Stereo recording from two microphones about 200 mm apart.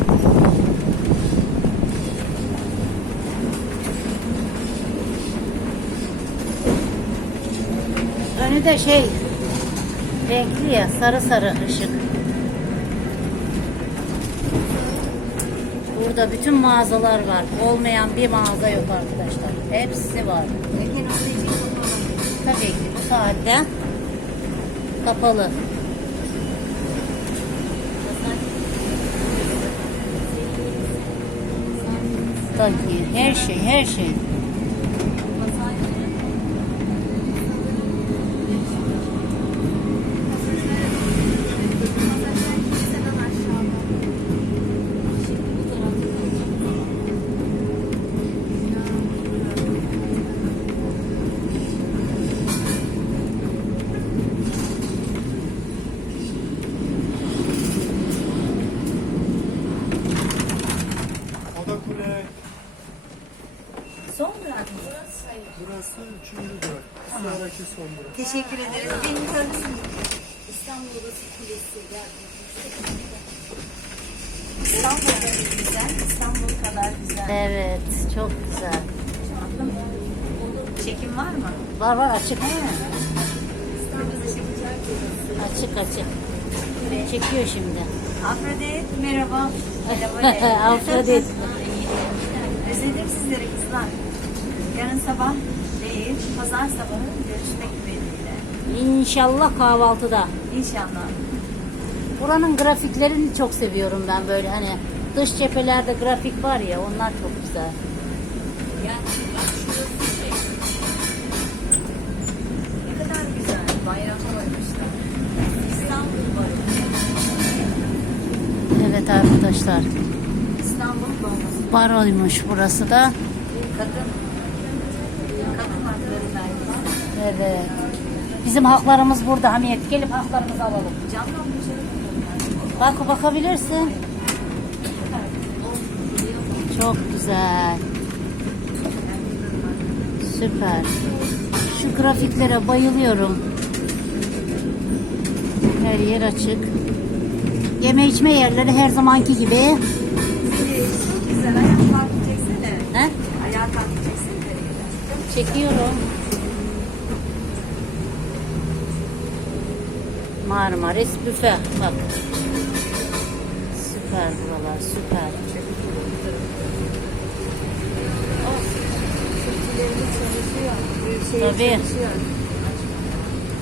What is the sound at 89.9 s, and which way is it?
Speech, 25° left (ahead or behind).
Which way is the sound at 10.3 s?
10° right (ahead or behind).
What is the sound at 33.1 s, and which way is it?
Speech, 35° left (ahead or behind).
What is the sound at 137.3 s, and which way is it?
A woman's voice, 25° left (ahead or behind).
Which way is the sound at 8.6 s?
20° right (ahead or behind).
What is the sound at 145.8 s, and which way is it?
A woman's voice, 25° left (ahead or behind).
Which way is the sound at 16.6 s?
60° left (ahead or behind).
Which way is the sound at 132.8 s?
25° left (ahead or behind).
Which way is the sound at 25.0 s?
40° left (ahead or behind).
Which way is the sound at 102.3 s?
15° left (ahead or behind).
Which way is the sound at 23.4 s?
25° left (ahead or behind).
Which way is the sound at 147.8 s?
20° left (ahead or behind).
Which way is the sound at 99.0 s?
30° left (ahead or behind).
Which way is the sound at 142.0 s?
20° left (ahead or behind).